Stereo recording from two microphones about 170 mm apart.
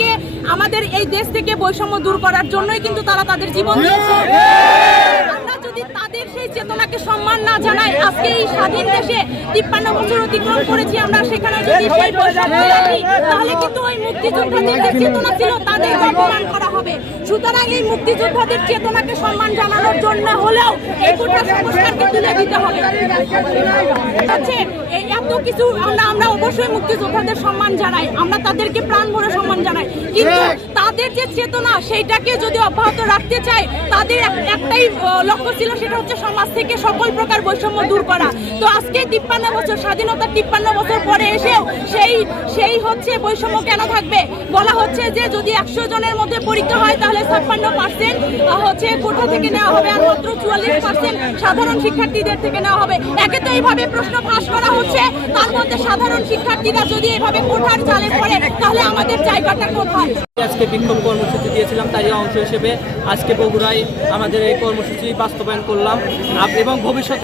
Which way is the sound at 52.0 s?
5° right (ahead or behind).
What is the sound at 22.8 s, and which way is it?
Speech, 55° left (ahead or behind).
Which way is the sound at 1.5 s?
10° right (ahead or behind).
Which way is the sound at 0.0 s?
10° right (ahead or behind).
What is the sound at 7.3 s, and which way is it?
Speech, 10° right (ahead or behind).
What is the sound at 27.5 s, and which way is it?
Speech, 10° right (ahead or behind).